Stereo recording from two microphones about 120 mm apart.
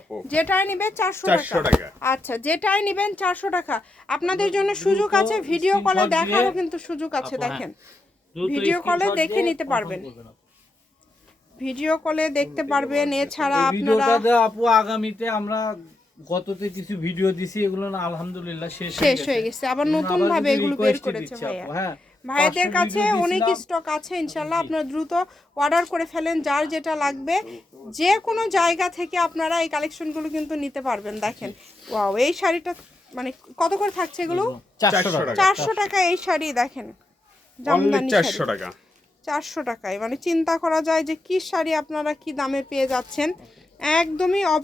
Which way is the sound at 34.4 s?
35° left (ahead or behind).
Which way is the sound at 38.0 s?
Centre (ahead or behind).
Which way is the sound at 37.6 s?
15° left (ahead or behind).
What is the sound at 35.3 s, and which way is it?
Speech, centre (ahead or behind).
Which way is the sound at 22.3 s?
10° left (ahead or behind).